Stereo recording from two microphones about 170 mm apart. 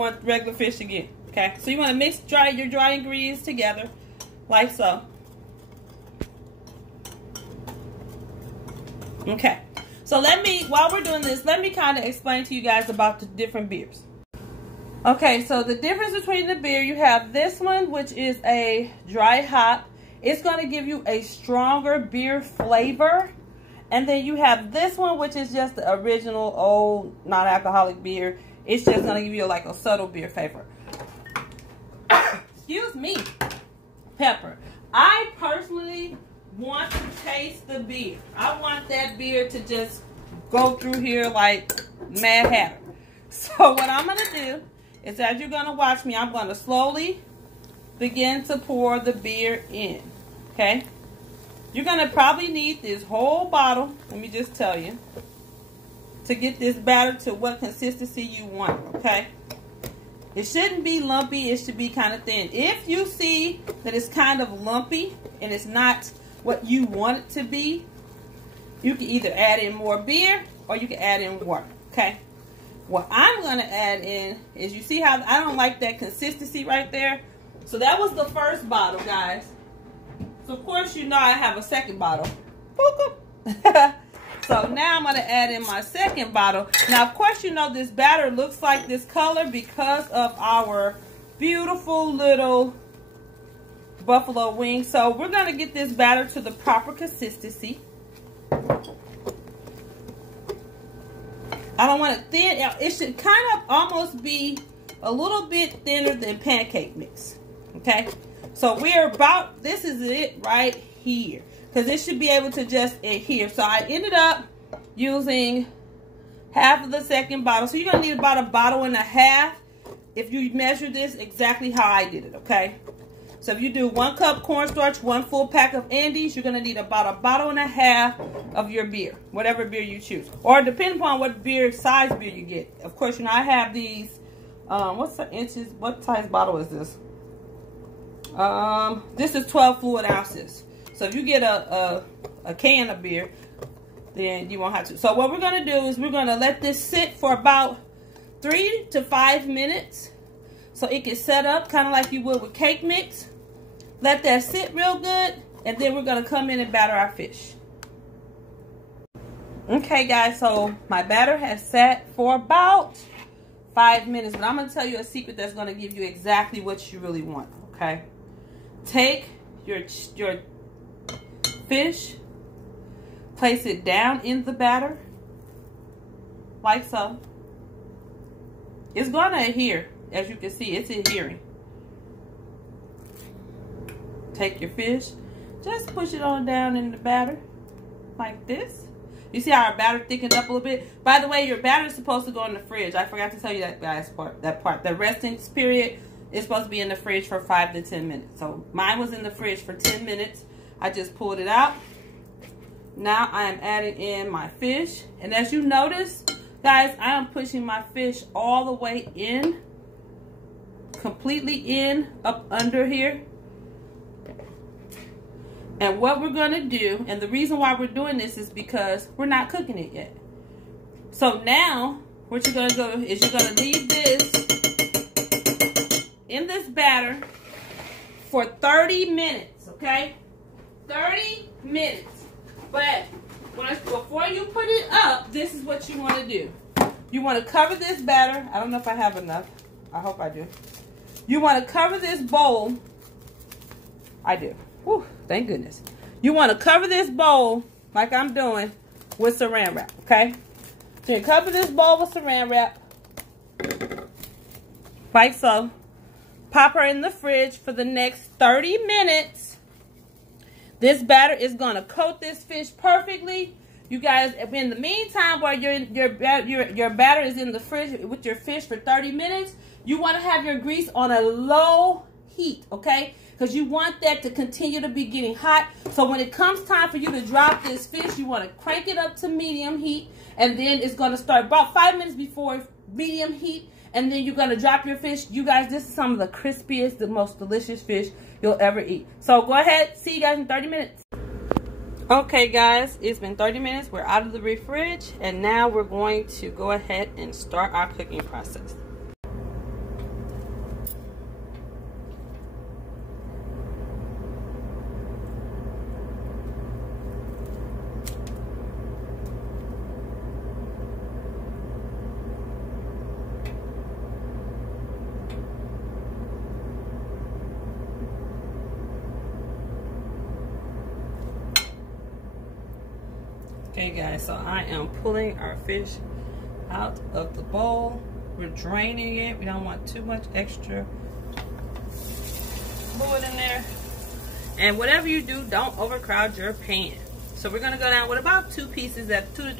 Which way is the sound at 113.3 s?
20° right (ahead or behind).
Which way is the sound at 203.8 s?
10° right (ahead or behind).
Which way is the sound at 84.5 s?
10° left (ahead or behind).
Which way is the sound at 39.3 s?
40° left (ahead or behind).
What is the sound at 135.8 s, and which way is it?
Speech, 10° right (ahead or behind).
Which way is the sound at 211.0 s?
15° right (ahead or behind).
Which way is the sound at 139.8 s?
20° right (ahead or behind).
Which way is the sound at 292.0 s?
10° right (ahead or behind).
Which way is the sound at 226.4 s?
10° right (ahead or behind).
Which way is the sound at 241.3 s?
15° left (ahead or behind).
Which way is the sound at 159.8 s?
15° left (ahead or behind).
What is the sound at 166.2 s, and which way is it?
A woman's voice, centre (ahead or behind).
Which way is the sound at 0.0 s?
45° right (ahead or behind).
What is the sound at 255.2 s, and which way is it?
A woman's voice, 10° left (ahead or behind).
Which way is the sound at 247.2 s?
10° left (ahead or behind).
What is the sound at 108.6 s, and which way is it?
A woman's voice, 20° right (ahead or behind).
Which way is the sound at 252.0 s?
20° left (ahead or behind).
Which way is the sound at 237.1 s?
20° left (ahead or behind).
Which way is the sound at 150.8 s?
20° right (ahead or behind).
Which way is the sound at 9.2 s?
60° right (ahead or behind).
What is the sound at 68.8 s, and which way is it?
Speech, 20° right (ahead or behind).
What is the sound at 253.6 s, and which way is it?
Dishes, 10° right (ahead or behind).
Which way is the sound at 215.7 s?
10° right (ahead or behind).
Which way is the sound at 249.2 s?
15° left (ahead or behind).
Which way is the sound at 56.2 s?
15° right (ahead or behind).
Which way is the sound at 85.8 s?
Centre (ahead or behind).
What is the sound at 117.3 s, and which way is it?
A woman's voice, 10° right (ahead or behind).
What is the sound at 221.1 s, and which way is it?
A woman's voice, 10° right (ahead or behind).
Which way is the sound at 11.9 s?
15° right (ahead or behind).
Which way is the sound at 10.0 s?
45° right (ahead or behind).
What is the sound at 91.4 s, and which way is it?
A woman's voice, 15° right (ahead or behind).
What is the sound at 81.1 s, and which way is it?
A woman's voice, 35° left (ahead or behind).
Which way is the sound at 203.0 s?
10° right (ahead or behind).